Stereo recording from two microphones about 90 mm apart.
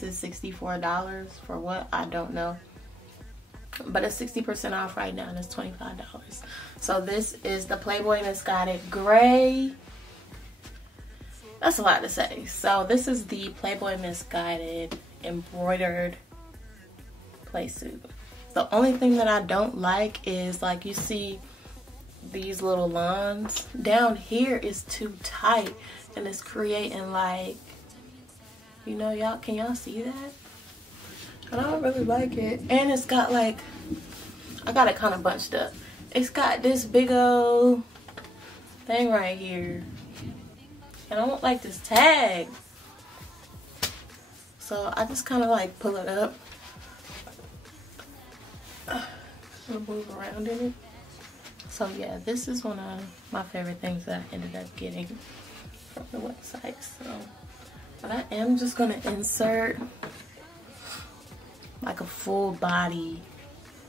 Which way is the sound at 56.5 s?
Centre (ahead or behind).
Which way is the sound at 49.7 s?
Centre (ahead or behind).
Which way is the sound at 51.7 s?
5° right (ahead or behind).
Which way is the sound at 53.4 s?
15° right (ahead or behind).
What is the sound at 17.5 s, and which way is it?
A woman's voice, 10° right (ahead or behind).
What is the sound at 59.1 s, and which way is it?
Speech, 20° right (ahead or behind).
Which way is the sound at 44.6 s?
Centre (ahead or behind).